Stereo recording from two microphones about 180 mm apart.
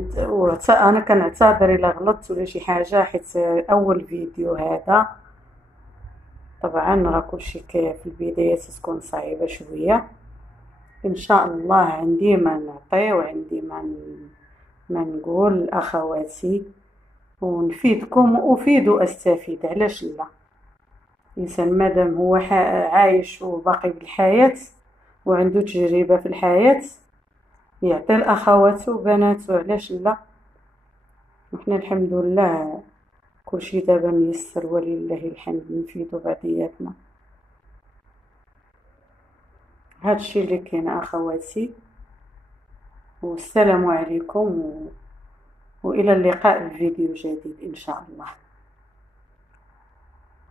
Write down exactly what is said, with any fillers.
انا كنعتذر الا غلطت ولا شي حاجه، حيت اول فيديو هذا طبعا راه كلشي في البدايه تكون صعيبه شويه. ان شاء الله عندي ما نعطي وعندي ما ما نقول لاخواتي ونفيدكم وافيد واستفيد، علاش لا؟ الانسان مادام هو عايش وباقي بالحياه وعنده تجربه في الحياه يعطي الاخوات وبناته، علاش لا؟ وحنا الحمد لله كلشي دابا ميسر ولله الحمد، نفيدو بعضياتنا. هادشي اللي كاين اخواتي، والسلام عليكم و... والى اللقاء في فيديو جديد ان شاء الله.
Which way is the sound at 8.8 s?
10° right (ahead or behind).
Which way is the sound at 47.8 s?
10° right (ahead or behind).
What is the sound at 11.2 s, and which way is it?
Speech, 5° right (ahead or behind).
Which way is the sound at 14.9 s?
5° right (ahead or behind).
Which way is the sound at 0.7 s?
15° right (ahead or behind).